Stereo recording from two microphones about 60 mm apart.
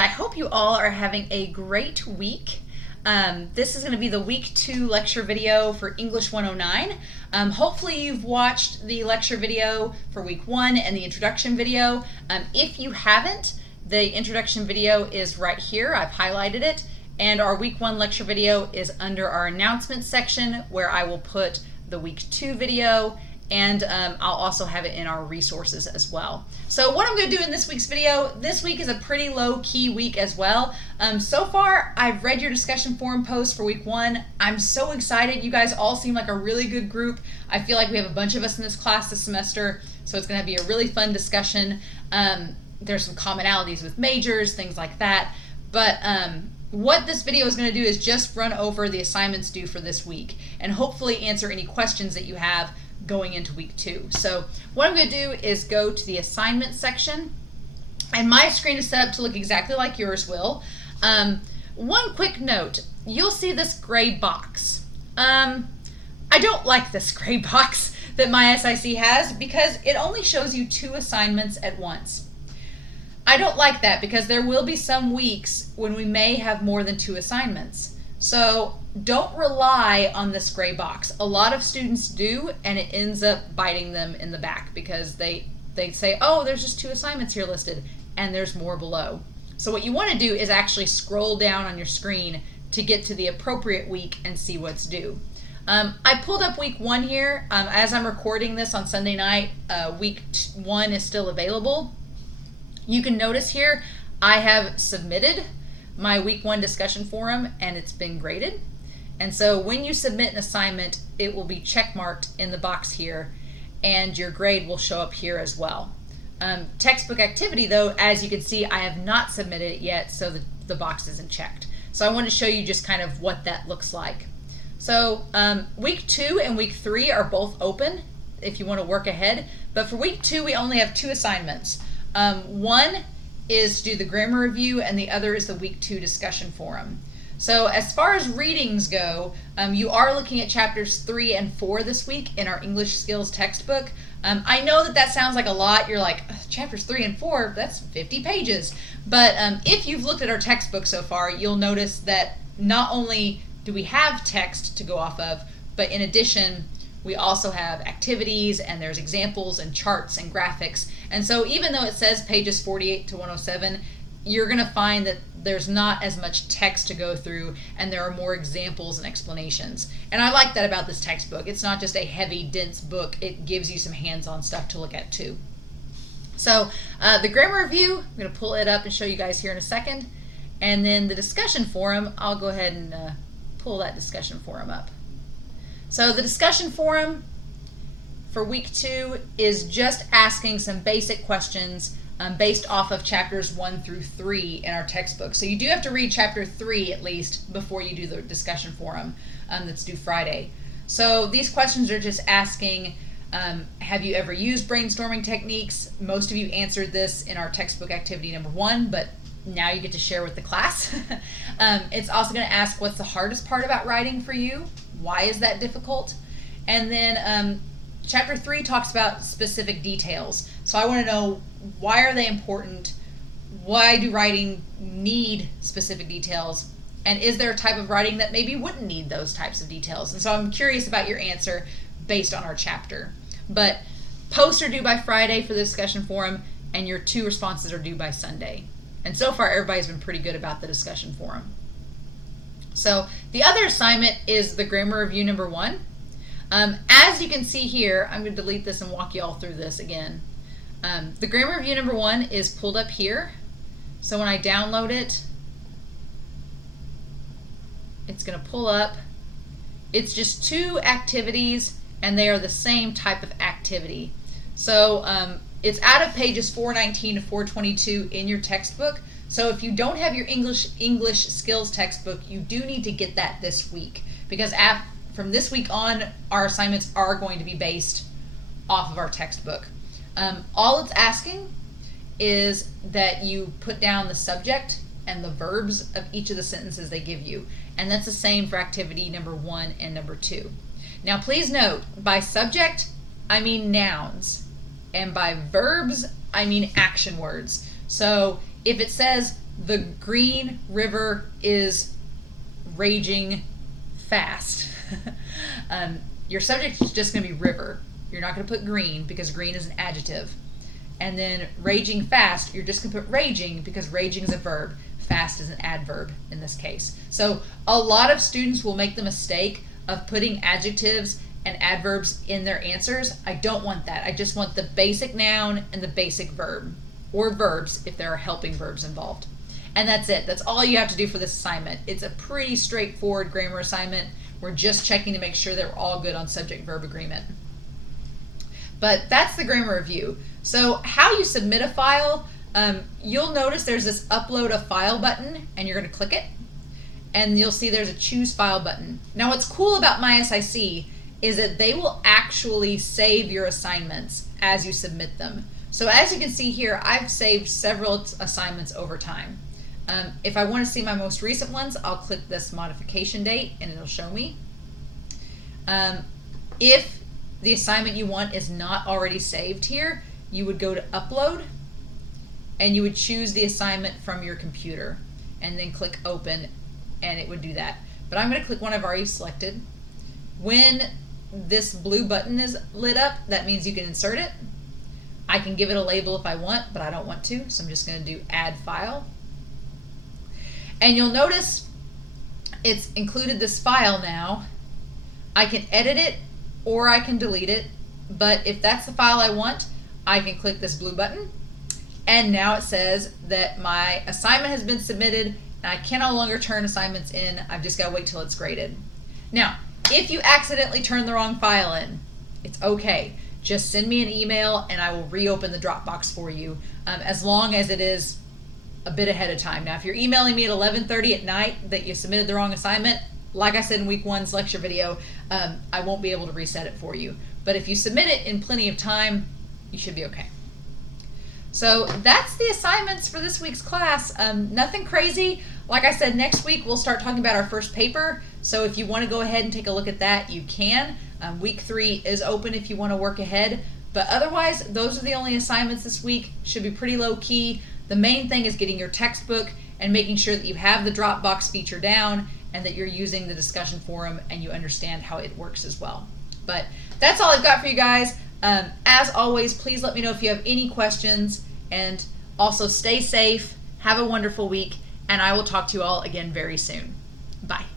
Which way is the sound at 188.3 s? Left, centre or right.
Right.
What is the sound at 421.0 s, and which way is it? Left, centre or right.
A woman's voice, right.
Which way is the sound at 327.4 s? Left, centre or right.
Right.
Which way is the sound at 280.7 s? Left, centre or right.
Right.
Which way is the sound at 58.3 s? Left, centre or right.
Right.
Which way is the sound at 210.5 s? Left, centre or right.
Right.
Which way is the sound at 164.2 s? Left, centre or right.
Right.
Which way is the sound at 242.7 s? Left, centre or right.
Right.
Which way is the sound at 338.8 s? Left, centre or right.
Right.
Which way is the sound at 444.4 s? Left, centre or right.
Right.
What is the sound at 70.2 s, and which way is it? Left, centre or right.
A woman's voice, right.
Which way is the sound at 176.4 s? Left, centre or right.
Right.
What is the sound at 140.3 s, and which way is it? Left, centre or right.
A woman's voice, right.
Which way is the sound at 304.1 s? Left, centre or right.
Right.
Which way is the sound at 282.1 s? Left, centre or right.
Right.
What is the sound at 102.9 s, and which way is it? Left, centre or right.
A woman's voice, right.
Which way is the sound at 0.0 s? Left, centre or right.
Right.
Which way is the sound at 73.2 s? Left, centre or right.
Right.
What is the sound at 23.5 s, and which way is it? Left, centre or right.
A woman's voice, right.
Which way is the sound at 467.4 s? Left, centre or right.
Right.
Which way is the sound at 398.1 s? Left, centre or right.
Right.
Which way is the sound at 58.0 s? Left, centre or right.
Right.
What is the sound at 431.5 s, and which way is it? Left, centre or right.
A woman's voice, right.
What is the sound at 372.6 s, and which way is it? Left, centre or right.
A woman's voice, right.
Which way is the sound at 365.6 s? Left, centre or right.
Right.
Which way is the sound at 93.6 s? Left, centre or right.
Right.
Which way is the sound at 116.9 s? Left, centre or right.
Right.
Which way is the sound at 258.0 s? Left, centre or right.
Right.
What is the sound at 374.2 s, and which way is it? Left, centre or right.
Speech, right.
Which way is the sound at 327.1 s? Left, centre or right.
Right.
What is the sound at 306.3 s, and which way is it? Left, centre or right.
Speech, right.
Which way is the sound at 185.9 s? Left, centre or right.
Right.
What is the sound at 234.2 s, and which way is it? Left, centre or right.
A woman's voice, right.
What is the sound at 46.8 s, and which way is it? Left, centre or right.
A woman's voice, centre.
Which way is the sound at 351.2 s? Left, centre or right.
Right.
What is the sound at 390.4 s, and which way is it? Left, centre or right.
A woman's voice, right.